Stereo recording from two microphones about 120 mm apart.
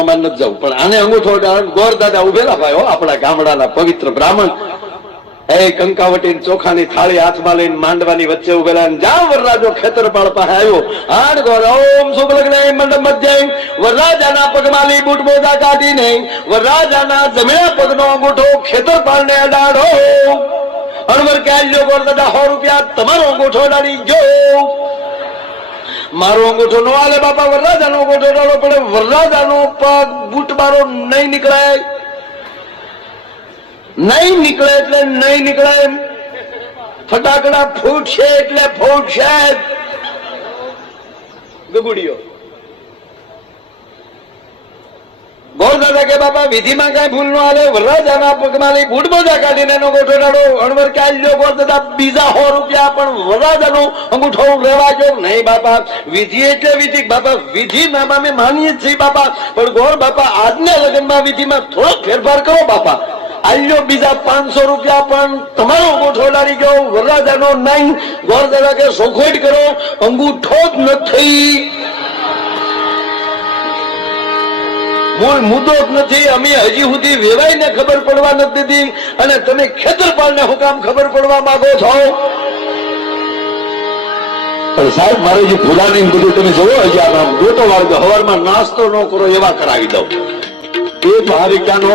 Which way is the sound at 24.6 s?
50° left (ahead or behind).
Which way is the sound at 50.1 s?
40° left (ahead or behind).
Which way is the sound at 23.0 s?
50° left (ahead or behind).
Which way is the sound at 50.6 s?
50° left (ahead or behind).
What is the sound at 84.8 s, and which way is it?
Speech, 50° left (ahead or behind).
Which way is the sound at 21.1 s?
50° left (ahead or behind).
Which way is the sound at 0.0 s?
50° left (ahead or behind).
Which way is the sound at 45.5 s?
50° left (ahead or behind).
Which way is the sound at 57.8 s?
50° left (ahead or behind).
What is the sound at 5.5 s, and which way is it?
Music, 50° left (ahead or behind).